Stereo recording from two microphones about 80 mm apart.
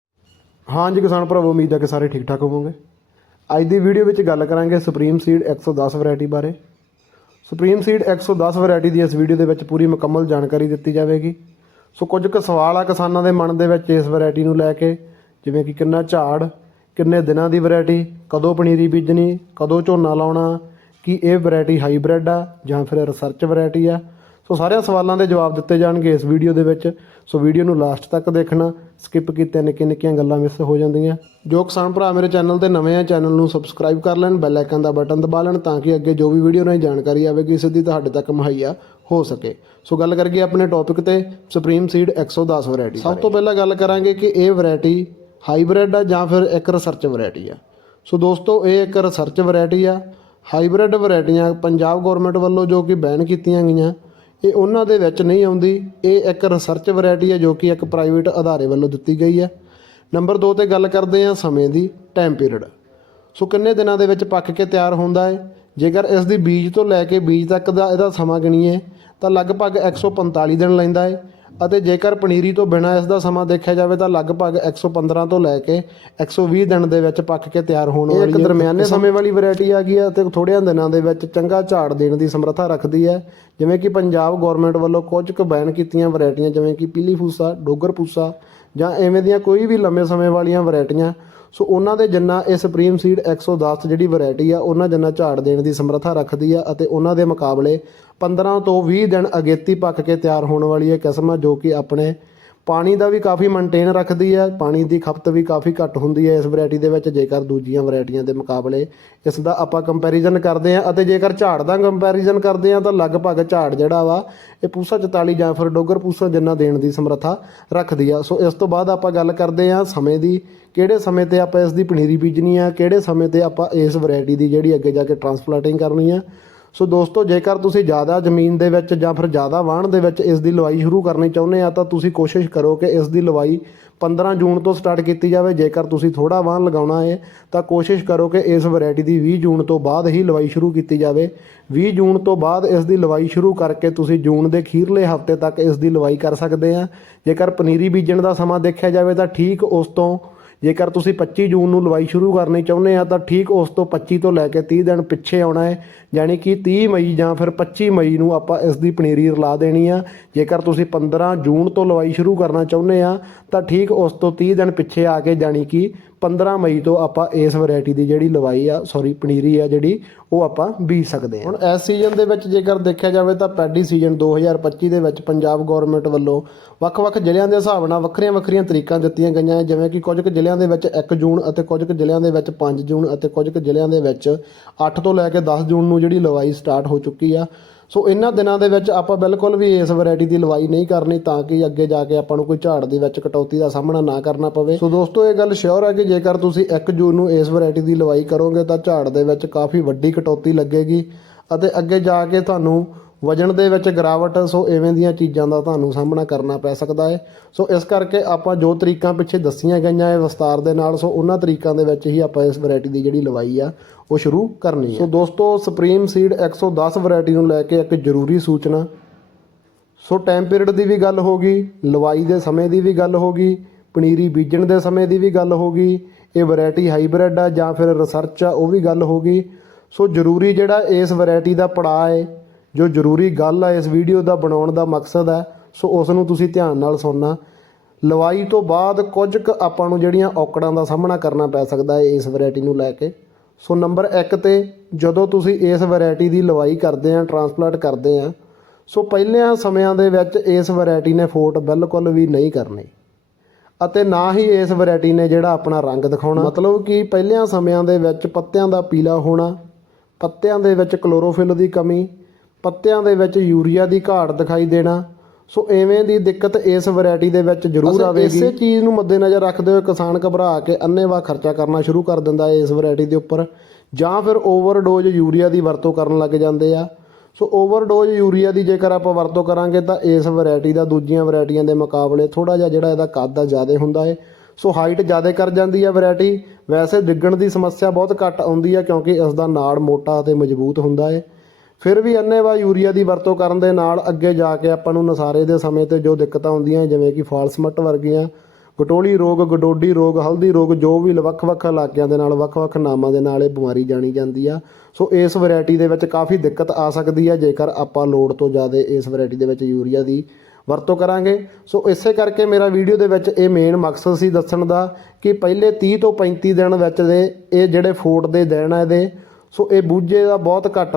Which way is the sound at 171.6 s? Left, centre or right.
Left.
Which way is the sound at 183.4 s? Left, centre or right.
Left.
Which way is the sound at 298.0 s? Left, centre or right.
Left.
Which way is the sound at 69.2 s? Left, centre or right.
Left.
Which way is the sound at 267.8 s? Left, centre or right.
Left.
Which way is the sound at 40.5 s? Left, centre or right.
Left.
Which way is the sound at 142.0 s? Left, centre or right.
Left.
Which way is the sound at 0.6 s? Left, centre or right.
Left.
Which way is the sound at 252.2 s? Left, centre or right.
Left.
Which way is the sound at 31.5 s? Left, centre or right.
Left.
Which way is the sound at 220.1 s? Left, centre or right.
Left.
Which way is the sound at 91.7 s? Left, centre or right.
Left.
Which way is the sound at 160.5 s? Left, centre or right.
Left.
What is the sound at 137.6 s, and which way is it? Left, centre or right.
Speech, left.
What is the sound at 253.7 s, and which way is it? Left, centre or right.
Speech, left.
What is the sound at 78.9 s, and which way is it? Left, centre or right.
Speech, left.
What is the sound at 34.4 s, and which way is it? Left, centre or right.
Speech, left.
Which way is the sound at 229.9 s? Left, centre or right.
Left.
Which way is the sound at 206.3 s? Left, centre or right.
Left.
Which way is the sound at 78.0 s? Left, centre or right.
Left.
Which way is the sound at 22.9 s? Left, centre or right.
Left.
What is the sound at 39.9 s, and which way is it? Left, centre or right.
A man's voice, left.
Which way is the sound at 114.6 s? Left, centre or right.
Left.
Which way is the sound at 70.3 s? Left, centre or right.
Left.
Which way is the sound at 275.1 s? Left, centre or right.
Left.